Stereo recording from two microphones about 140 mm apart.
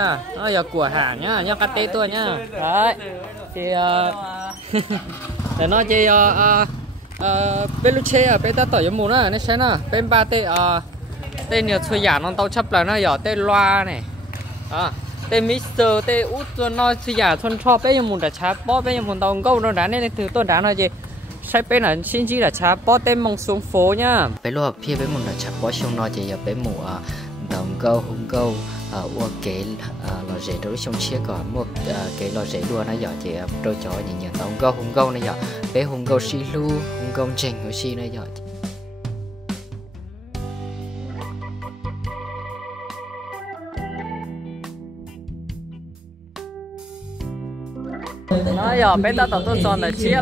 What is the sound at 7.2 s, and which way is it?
Speech, 55° right (ahead or behind).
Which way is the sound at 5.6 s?
65° right (ahead or behind).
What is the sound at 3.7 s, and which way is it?
Speech, 40° right (ahead or behind).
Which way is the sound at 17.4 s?
10° right (ahead or behind).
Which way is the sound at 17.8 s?
30° right (ahead or behind).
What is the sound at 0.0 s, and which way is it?
Speech, 30° right (ahead or behind).